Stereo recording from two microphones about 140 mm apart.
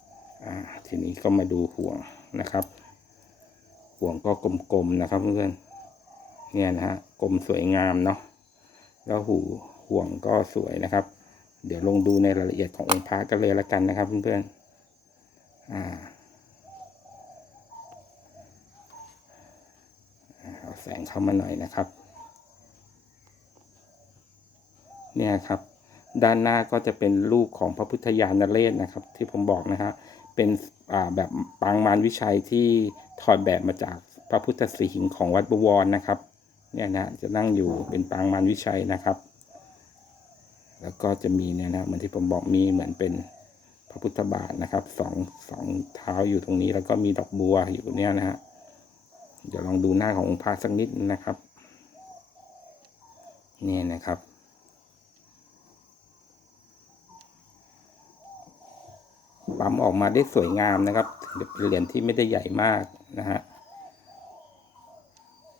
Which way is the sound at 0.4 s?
30° left (ahead or behind).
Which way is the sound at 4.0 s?
20° left (ahead or behind).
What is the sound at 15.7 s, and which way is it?
Speech, 30° left (ahead or behind).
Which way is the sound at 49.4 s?
25° left (ahead or behind).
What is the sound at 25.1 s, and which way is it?
Speech, 25° left (ahead or behind).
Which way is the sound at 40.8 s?
25° left (ahead or behind).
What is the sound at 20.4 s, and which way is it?
Speech, 30° left (ahead or behind).